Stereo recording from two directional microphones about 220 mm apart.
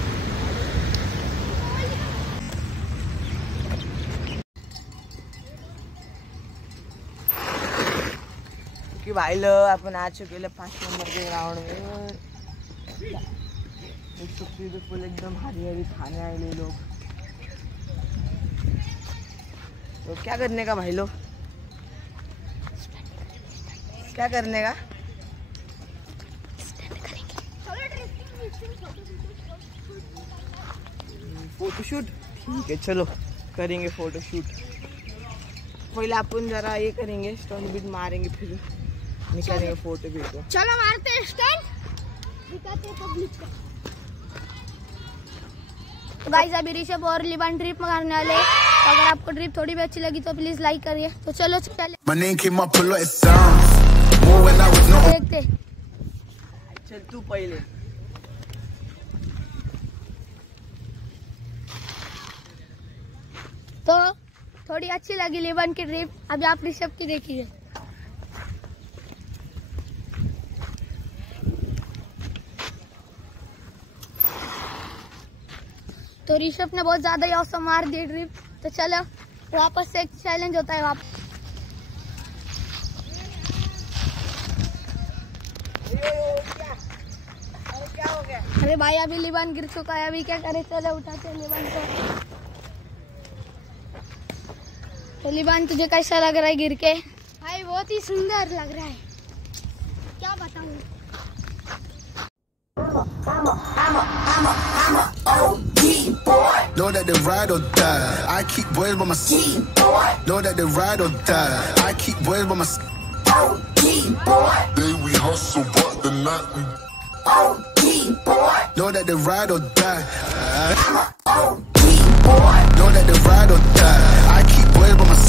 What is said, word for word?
कि भाई लो अपन आ चुके हैं पाँच नंबर के ग्राउंड में। देख सकते हो फुल एकदम हरी हरी खाने आए ले लोग। तो क्या करने का भाई लोग, क्या करने का? फोटोशूट, ठीक है चलो करेंगे फोटोशूट। पहले अपन जरा ये करेंगे, स्टंट बीट मारेंगे, फिर निकालेंगे फोटो वीडियो। चलो मारते हैं स्टंट, दिखाते हैं पब्लिक को। तो गाइस अभी ऋषभ और लिबान ट्रिप मारने वाले, तो अगर आपको ट्रिप थोड़ी भी अच्छी लगी तो प्लीज लाइक करिए। तो चलो चले देखते। चल तू पहले। तो थोड़ी अच्छी लगी लिबान की ट्रिप, अभी आप ऋषभ की देखिए। तो ऋषभ ने बहुत ज्यादा ही औसम मार दी ट्रिप। तो चलो वापस से एक चैलेंज होता है वापस। क्या हो गया? अरे भाई अभी लिबान गिर चुका है, अभी क्या करे? चलो उठाते हैं लिबान को। तो लिबान तुझे कैसा लग रहा है गिर के? भाई बहुत ही सुंदर लग रहा है, क्या बताऊं। Know that they ride or die. I keep boys by my side. Know that they ride or die. I keep boys by my side. Day we hustle, but the night we know that they ride or die. Know that they ride or die. I keep boys by my side.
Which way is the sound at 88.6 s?
35° left (ahead or behind).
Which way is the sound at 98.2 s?
15° left (ahead or behind).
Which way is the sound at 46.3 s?
10° left (ahead or behind).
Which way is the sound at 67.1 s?
30° left (ahead or behind).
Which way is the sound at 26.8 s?
Centre (ahead or behind).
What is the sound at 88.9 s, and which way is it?
Speech, 15° left (ahead or behind).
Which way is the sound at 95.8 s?
15° left (ahead or behind).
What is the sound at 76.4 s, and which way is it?
A woman's voice, 15° left (ahead or behind).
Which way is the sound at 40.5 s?
55° left (ahead or behind).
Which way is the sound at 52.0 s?
Centre (ahead or behind).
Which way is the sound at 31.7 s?
Centre (ahead or behind).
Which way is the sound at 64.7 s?
10° left (ahead or behind).